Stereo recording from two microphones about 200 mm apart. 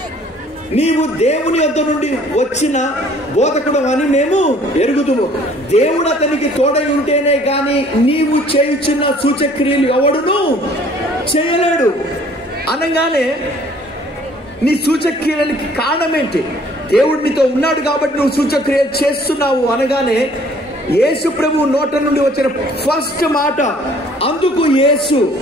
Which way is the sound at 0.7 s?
35° left (ahead or behind).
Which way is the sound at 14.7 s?
55° left (ahead or behind).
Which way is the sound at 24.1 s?
30° left (ahead or behind).